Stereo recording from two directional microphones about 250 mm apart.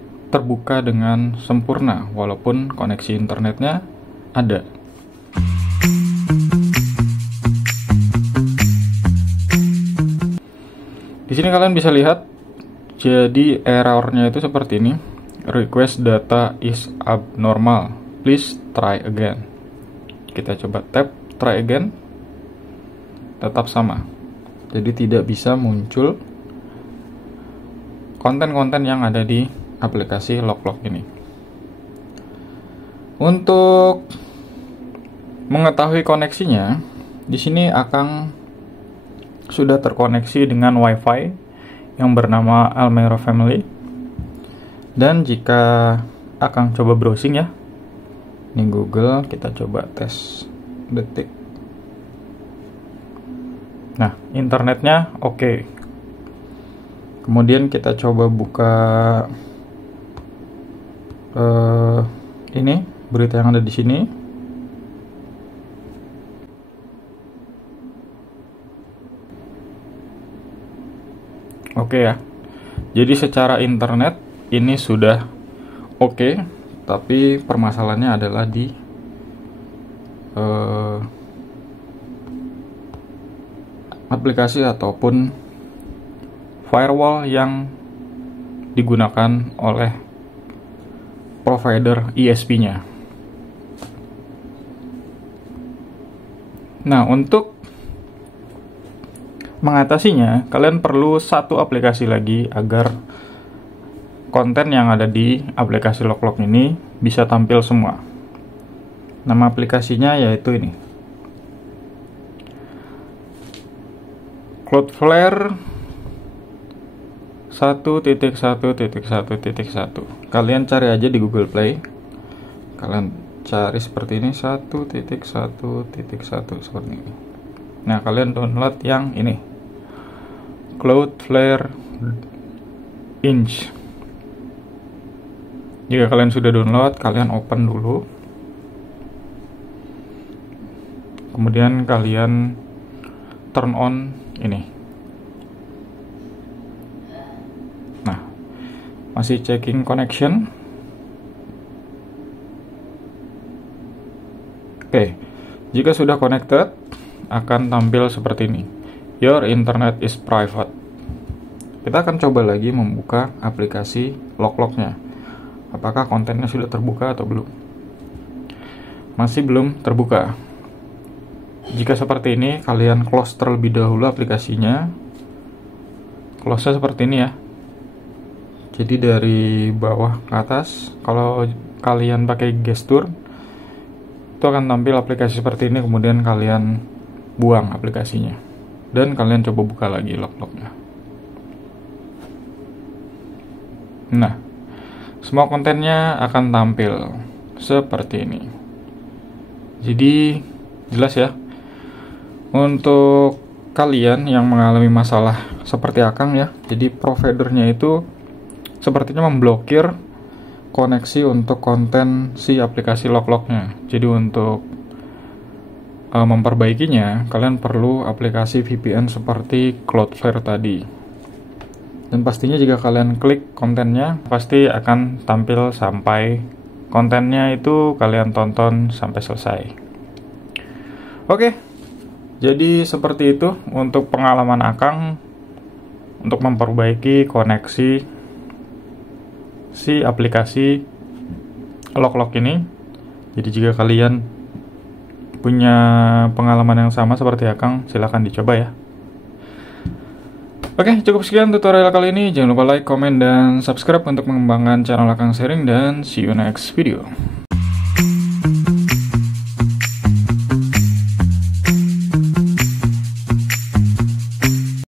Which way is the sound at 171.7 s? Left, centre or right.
Centre.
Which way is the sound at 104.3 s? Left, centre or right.
Centre.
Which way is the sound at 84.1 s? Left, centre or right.
Centre.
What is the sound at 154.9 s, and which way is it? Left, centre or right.
Speech, centre.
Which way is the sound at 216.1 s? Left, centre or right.
Centre.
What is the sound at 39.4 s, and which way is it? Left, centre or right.
A man's voice, centre.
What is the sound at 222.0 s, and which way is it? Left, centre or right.
Speech, centre.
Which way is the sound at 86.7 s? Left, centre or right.
Centre.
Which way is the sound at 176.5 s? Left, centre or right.
Centre.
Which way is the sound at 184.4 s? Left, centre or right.
Centre.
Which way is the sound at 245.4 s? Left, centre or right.
Centre.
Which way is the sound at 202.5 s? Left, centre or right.
Centre.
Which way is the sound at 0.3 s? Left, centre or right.
Centre.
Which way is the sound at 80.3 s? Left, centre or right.
Centre.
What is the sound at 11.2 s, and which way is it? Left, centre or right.
Speech, centre.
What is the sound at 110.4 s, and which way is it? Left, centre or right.
Speech, centre.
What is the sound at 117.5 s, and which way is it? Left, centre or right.
Speech, centre.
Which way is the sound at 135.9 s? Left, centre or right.
Centre.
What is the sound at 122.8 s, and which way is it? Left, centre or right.
Speech, centre.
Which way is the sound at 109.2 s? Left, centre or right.
Centre.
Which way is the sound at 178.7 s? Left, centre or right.
Centre.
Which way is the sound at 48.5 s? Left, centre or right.
Centre.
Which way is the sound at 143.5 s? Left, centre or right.
Centre.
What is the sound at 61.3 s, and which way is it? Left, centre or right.
Speech, centre.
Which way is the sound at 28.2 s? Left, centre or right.
Centre.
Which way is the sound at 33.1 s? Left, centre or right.
Centre.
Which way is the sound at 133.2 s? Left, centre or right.
Centre.